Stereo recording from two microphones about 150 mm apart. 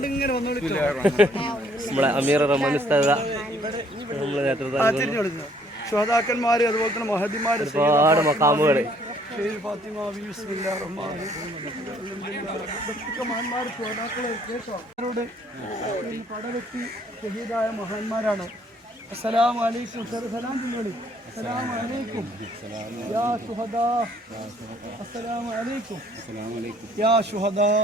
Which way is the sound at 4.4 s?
5° right (ahead or behind).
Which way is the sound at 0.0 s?
90° left.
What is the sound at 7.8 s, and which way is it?
Speech, 15° right (ahead or behind).